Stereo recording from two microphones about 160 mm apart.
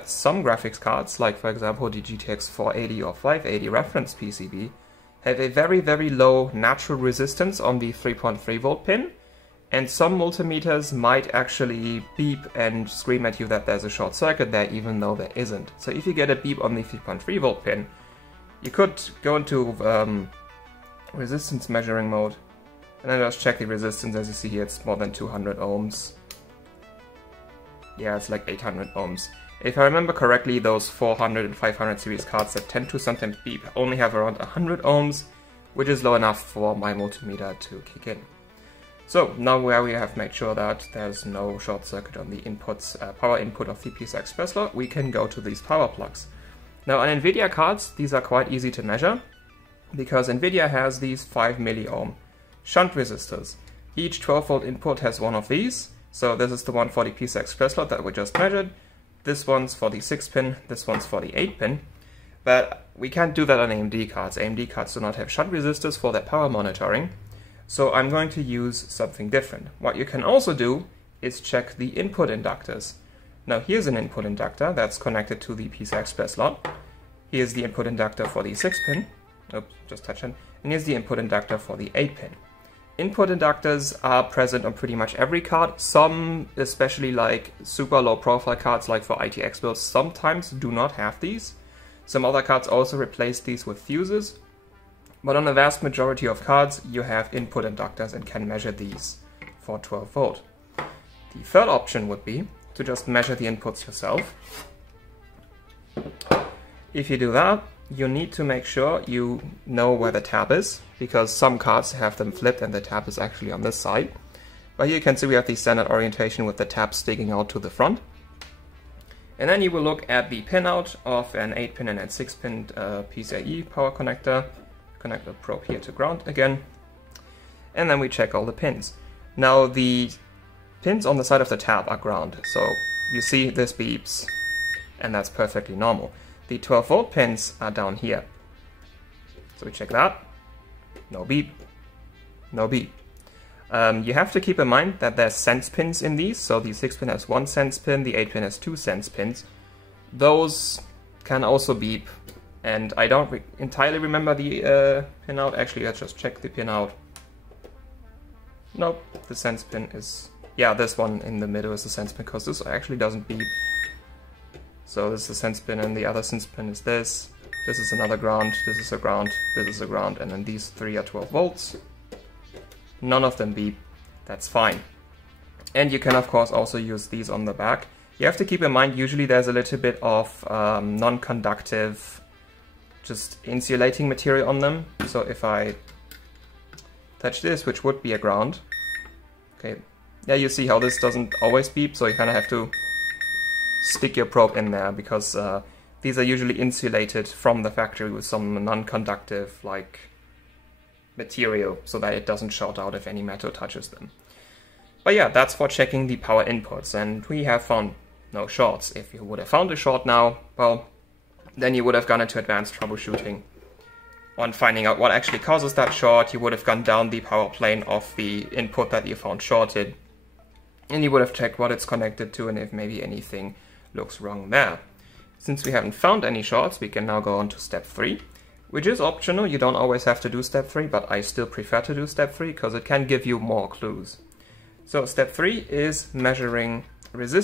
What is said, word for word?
Some graphics cards, like for example the G T X four eighty or five eighty reference P C B, have a very very low natural resistance on the three point three volt pin, and some multimeters might actually beep and scream at you that there's a short circuit there even though there isn't. So if you get a beep on the three point three volt pin, you could go into um, resistance measuring mode and then just check the resistance. As you see here, it's more than two hundred ohms. Yeah, it's like eight hundred ohms. If I remember correctly, those four hundred and five hundred series cards that tend to sometimes beep only have around one hundred ohms, which is low enough for my multimeter to kick in. So now where we have made sure that there's no short circuit on the inputs, uh, power input of the P C I Express slot, we can go to these power plugs. Now on NVIDIA cards, these are quite easy to measure, because NVIDIA has these five milliohm shunt resistors. Each twelve volt input has one of these, so this is the one for the P C I Express slot that we just measured. This one's for the six pin, this one's for the eight pin, but we can't do that on A M D cards. A M D cards do not have shunt resistors for their power monitoring, so I'm going to use something different. What you can also do is check the input inductors. Now here's an input inductor that's connected to the P C I Express slot. Here's the input inductor for the six pin, oops, just touch it, and here's the input inductor for the eight pin. Input inductors are present on pretty much every card. Some, especially like super low profile cards like for I T X builds, sometimes do not have these. Some other cards also replace these with fuses. But on the vast majority of cards, you have input inductors and can measure these for twelve volt. The third option would be to just measure the inputs yourself. If you do that, you need to make sure you know where the tab is, because some cards have them flipped and the tab is actually on this side. But here you can see we have the standard orientation with the tab sticking out to the front. And then you will look at the pinout of an eight pin and a six pin uh, PCIe power connector. Connect the probe here to ground again. And then we check all the pins. Now the pins on the side of the tab are ground, so you see this beeps, and that's perfectly normal. The twelve volt pins are down here. So we check that. No beep. No beep. Um, you have to keep in mind that there's sense pins in these. So the six pin has one sense pin, the eight pin has two sense pins. Those can also beep. And I don't re entirely remember the uh, pinout. Actually, let's just check the pinout. Nope, the sense pin is... Yeah, this one in the middle is the sense pin, because this actually doesn't beep. So this is the sense pin, and the other sense pin is this. This is another ground, this is a ground, this is a ground, and then these three are twelve volts. None of them beep. That's fine. And you can of course also use these on the back. You have to keep in mind, usually there's a little bit of um, non-conductive, just insulating material on them. So if I touch this, which would be a ground, okay, yeah, you see how this doesn't always beep, so you kind of have to stick your probe in there, because uh, these are usually insulated from the factory with some non-conductive like material, so that it doesn't short out if any metal touches them. But yeah, that's for checking the power inputs, and we have found no shorts. If you would have found a short now, well, then you would have gone into advanced troubleshooting. On finding out what actually causes that short, you would have gone down the power plane of the input that you found shorted, and you would have checked what it's connected to and if maybe anything looks wrong there. Since we haven't found any shorts, we can now go on to step three, which is optional. You don't always have to do step three, but I still prefer to do step three because it can give you more clues. So step three is measuring resistance.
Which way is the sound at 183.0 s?
15° left (ahead or behind).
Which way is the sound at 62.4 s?
5° left (ahead or behind).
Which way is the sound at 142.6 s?
20° left (ahead or behind).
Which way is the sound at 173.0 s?
20° left (ahead or behind).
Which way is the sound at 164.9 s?
20° left (ahead or behind).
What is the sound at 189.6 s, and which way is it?
Speech, 20° left (ahead or behind).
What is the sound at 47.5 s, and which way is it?
Speech, 10° left (ahead or behind).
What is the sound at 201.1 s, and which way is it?
Speech, 20° left (ahead or behind).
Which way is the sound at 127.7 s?
15° left (ahead or behind).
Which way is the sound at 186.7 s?
20° left (ahead or behind).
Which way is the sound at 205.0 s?
5° left (ahead or behind).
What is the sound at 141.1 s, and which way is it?
Speech, 15° left (ahead or behind).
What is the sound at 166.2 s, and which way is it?
Speech, 20° left (ahead or behind).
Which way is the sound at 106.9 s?
15° left (ahead or behind).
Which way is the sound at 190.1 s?
20° left (ahead or behind).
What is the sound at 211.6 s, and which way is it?
Speech, 5° left (ahead or behind).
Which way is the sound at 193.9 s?
20° left (ahead or behind).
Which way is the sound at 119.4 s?
15° left (ahead or behind).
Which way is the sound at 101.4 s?
15° left (ahead or behind).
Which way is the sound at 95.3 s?
15° left (ahead or behind).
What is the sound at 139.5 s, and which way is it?
Speech, 15° left (ahead or behind).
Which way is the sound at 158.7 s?
20° left (ahead or behind).